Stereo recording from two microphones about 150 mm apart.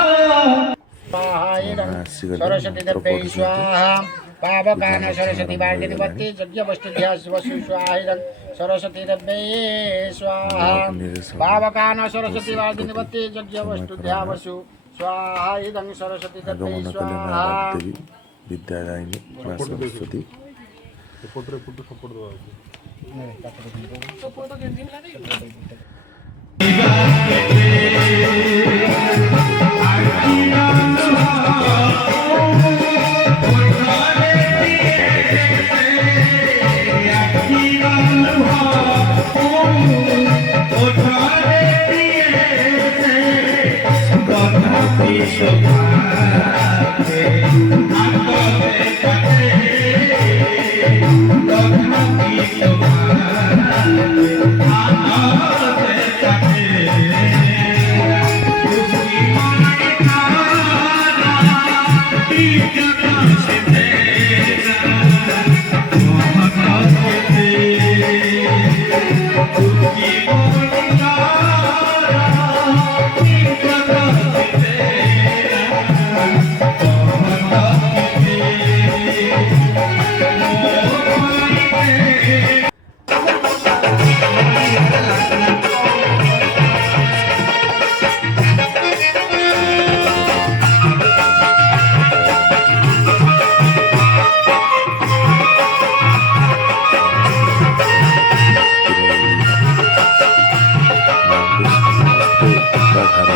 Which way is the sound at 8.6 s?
90° right.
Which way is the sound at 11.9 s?
45° right (ahead or behind).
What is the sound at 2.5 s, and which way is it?
Speech, 90° right.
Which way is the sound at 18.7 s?
20° left (ahead or behind).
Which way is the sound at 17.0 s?
10° right (ahead or behind).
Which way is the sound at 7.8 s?
80° right.